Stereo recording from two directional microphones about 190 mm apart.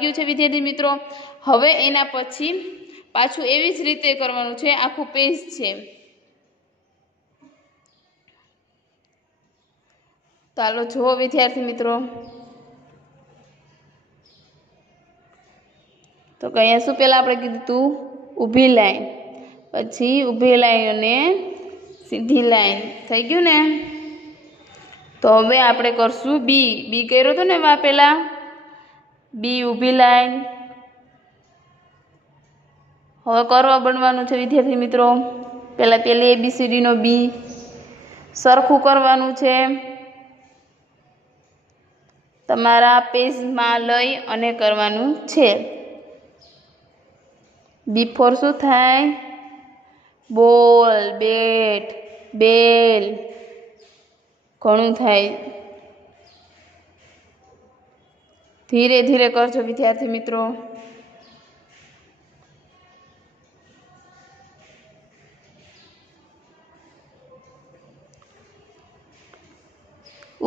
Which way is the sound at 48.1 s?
20° right (ahead or behind).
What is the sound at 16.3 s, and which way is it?
A woman's voice, 10° right (ahead or behind).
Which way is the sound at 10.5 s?
20° left (ahead or behind).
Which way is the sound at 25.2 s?
15° left (ahead or behind).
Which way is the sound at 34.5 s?
35° right (ahead or behind).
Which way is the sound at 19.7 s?
45° right (ahead or behind).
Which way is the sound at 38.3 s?
15° right (ahead or behind).